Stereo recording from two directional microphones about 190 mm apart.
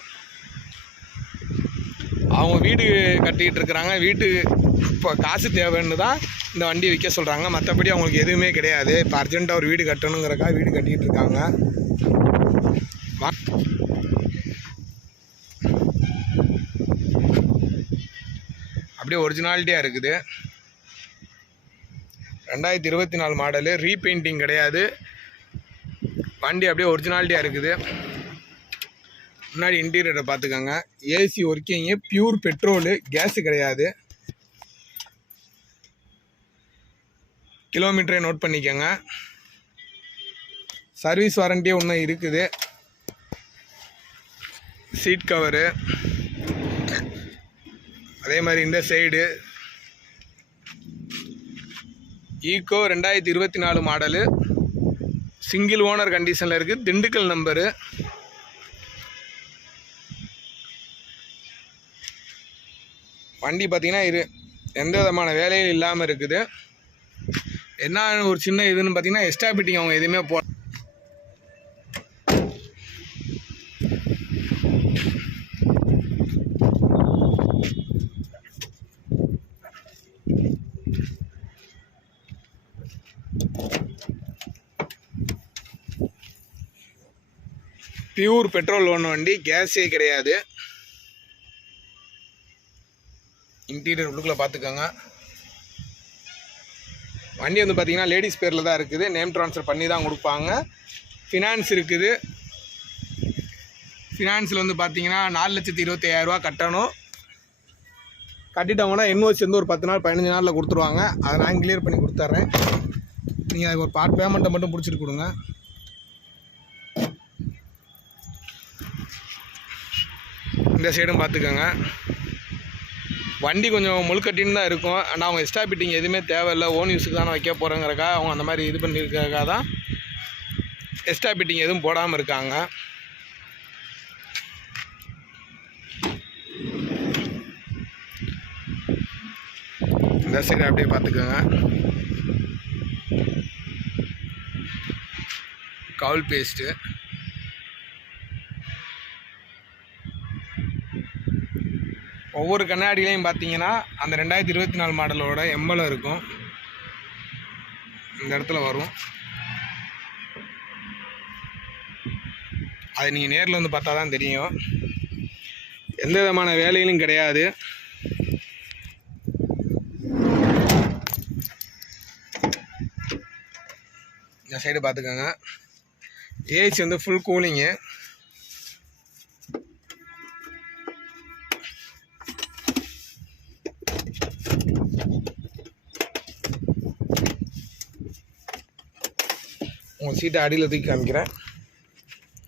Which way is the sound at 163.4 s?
15° right (ahead or behind).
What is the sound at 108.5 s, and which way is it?
Speech, 10° left (ahead or behind).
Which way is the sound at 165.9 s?
10° right (ahead or behind).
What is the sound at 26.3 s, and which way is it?
Speech, centre (ahead or behind).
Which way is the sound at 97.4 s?
Centre (ahead or behind).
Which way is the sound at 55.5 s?
5° right (ahead or behind).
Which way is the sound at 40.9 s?
Centre (ahead or behind).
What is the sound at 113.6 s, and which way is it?
Speech, 30° left (ahead or behind).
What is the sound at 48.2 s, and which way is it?
Speech, 5° right (ahead or behind).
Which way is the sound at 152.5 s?
5° right (ahead or behind).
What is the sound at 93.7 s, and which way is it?
Speech, centre (ahead or behind).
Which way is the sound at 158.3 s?
55° left (ahead or behind).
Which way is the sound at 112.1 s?
30° left (ahead or behind).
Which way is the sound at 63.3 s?
5° right (ahead or behind).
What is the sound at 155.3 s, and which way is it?
Speech, 55° left (ahead or behind).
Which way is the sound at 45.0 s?
5° right (ahead or behind).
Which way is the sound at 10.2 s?
Centre (ahead or behind).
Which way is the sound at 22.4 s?
5° right (ahead or behind).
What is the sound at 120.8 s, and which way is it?
Speech, centre (ahead or behind).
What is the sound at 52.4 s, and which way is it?
Speech, centre (ahead or behind).